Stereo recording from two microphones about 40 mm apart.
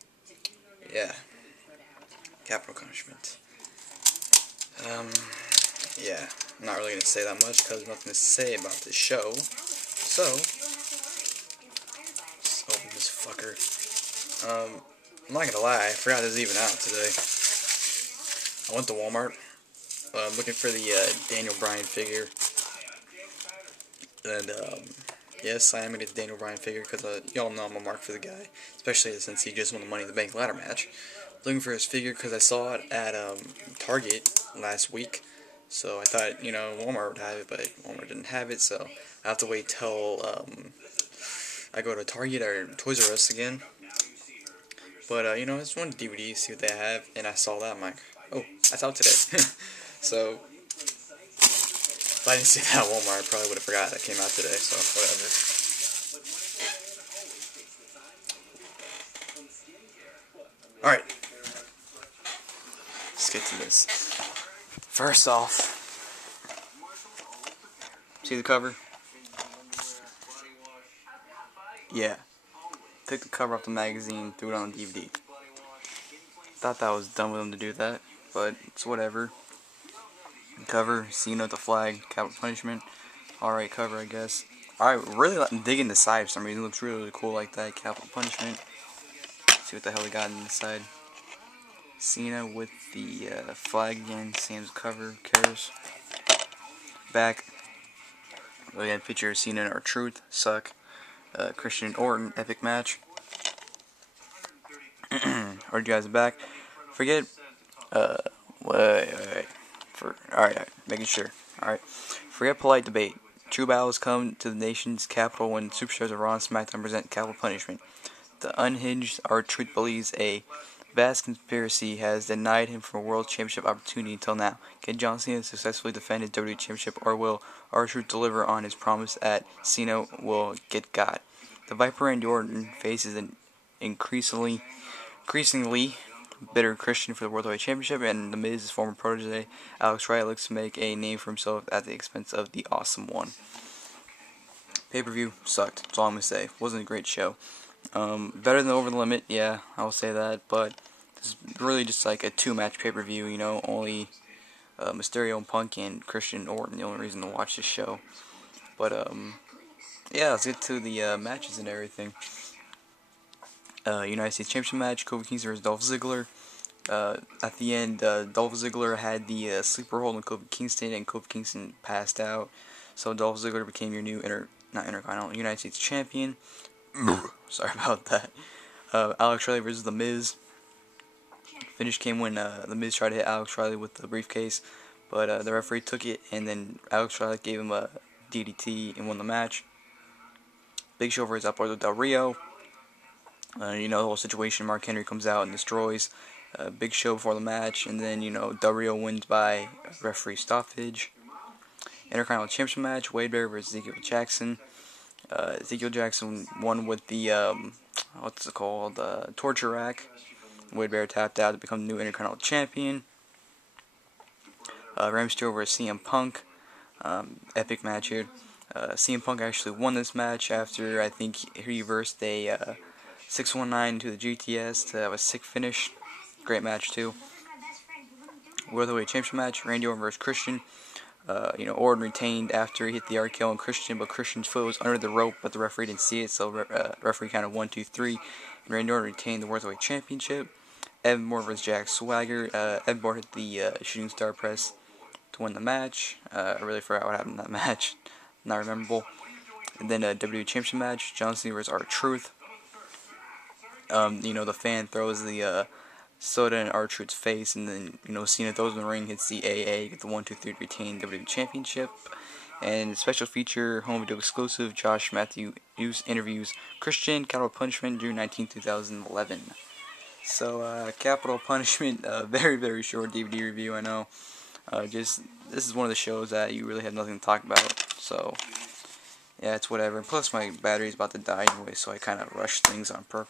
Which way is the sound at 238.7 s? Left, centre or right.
Centre.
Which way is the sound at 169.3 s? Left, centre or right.
Centre.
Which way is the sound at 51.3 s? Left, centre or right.
Right.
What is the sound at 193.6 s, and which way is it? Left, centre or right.
Speech, left.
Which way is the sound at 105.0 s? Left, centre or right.
Left.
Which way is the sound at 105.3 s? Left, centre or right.
Centre.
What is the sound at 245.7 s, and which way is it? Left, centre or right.
Speech, left.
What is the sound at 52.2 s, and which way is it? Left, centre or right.
Speech, centre.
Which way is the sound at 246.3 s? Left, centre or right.
Centre.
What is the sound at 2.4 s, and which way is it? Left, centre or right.
Speech, centre.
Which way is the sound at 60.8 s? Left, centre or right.
Centre.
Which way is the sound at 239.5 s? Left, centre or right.
Left.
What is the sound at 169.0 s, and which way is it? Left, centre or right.
Speech, left.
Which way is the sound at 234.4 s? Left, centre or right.
Right.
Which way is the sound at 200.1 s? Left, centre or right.
Left.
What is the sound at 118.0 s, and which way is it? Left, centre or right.
Speech, centre.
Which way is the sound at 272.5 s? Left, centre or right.
Centre.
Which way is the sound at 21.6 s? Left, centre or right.
Right.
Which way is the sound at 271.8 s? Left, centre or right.
Left.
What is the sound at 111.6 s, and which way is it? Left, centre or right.
Speech, centre.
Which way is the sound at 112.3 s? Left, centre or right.
Centre.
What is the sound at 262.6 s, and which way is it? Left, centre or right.
Speech, centre.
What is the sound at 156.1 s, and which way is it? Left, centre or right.
Speech, right.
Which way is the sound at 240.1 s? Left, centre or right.
Centre.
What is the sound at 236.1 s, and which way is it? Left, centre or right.
Speech, left.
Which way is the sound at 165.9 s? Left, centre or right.
Centre.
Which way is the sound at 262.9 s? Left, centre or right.
Right.